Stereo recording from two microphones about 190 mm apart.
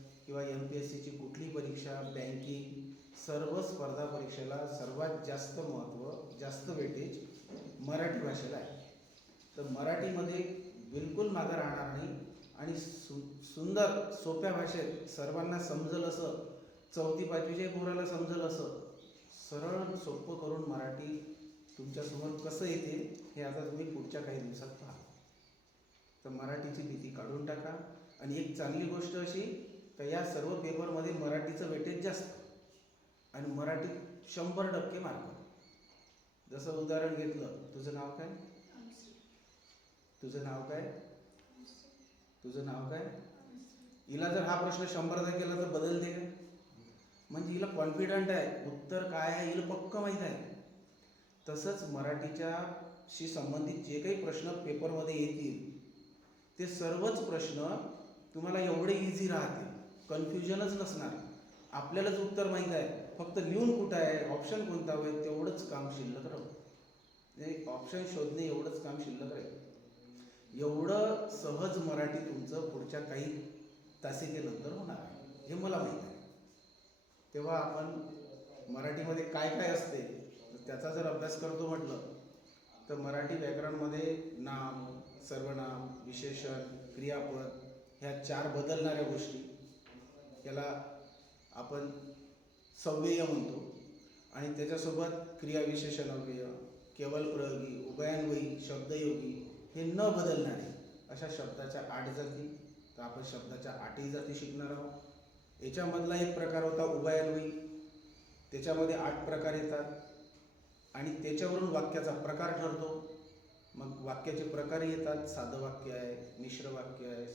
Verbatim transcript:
किंवा M P S सीची कुठली परीक्षा, बँकिंग, सर्व स्पर्धा परीक्षेला सर्वात जास्त महत्त्व, जास्त वेटेज मराठी भाषेला आहे. तर मराठीमध्ये बिलकुल मागं राहणार नाही आणि सु सुंदर सोप्या भाषेत सर्वांना समजेल असं, चौथी पाचवीच्या पोराला समजेल असं सरळ सोपं करून मराठी तुमच्यासमोर कसं येते हे आता तुम्ही पुढच्या काही दिवसात पहा. तर मराठीची भीती काढून टाका. आणि एक चांगली गोष्ट अशी तर या सर्व पेपरमध्ये मराठीचं वेटेज जास्त आणि मराठीत शंभर टक्के मार्क. जसं उदाहरण घेतलं, तुझं नाव काय? तुझं नाव काय? तुझं नाव काय? हिला जर हा प्रश्न शंभरदा केला तर बदलते का? म्हणजे हिला कॉन्फिडंट आहे, उत्तर काय आहे हिला पक्क माहीत आहे. तसंच मराठीच्याशी संबंधित जे काही प्रश्न पेपरमध्ये येतील ते सर्वच प्रश्न तुम्हाला एवढे इझी राहतील, कन्फ्युजनच नसणार. आपल्यालाच उत्तर माहीत आहे, फक्त लिहून कुठं आहे, ऑप्शन कोणता होईल तेवढंच काम शिल्लक राहू. ऑप्शन शोधणे एवढंच काम शिल्लक राहील. एवढं सहज मराठी तुमचं पुढच्या काही तासिकेनंतर होणार आहे हे मला माहीत आहे. तेव्हा आपण मराठीमध्ये काय काय असते त्याचा जर अभ्यास करतो म्हटलं तर मराठी व्याकरणमध्ये नाम, सर्वनाम, विशेषण, क्रियापद ह्या चार बदलणाऱ्या गोष्टी, याला आपण सव्यय म्हणतो. आणि त्याच्यासोबत क्रियाविशेषण अव्यय, केवल प्रयोगी, उभयान्वयी, शब्दयोगी हे न बदलणारे अशा शब्दाच्या आठ जाती. तर आपण शब्दाच्या आठही जाती शिकणार आहोत. याच्यामधला एक प्रकार होता उभयान्वयी, त्याच्यामध्ये आठ प्रकार येतात आणि त्याच्यावरून वाक्याचा प्रकार ठरतो. मग वाक्याचे प्रकारही येतात, साधं वाक्य आहे, मिश्र वाक्य आहे,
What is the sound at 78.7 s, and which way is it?
Speech, 20° left (ahead or behind).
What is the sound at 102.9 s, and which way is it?
A man's voice, 20° left (ahead or behind).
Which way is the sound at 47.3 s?
15° left (ahead or behind).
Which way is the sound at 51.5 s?
15° left (ahead or behind).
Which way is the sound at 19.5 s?
15° left (ahead or behind).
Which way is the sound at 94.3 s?
10° left (ahead or behind).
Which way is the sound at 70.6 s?
15° left (ahead or behind).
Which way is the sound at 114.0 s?
10° left (ahead or behind).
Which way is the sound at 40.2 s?
15° left (ahead or behind).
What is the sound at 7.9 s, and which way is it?
A man's voice, 15° left (ahead or behind).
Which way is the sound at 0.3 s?
15° left (ahead or behind).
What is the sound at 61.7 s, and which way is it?
A man's voice, 15° left (ahead or behind).